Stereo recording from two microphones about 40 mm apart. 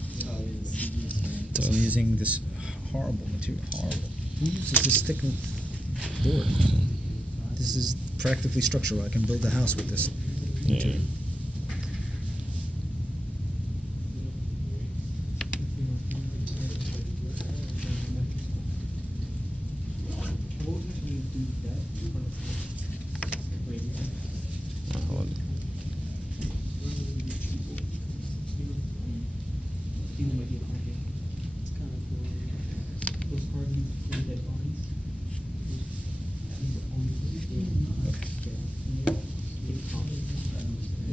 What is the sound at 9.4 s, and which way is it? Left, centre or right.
Speech, left.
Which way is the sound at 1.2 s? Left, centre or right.
Right.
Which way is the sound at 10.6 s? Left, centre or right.
Right.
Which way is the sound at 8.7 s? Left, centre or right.
Right.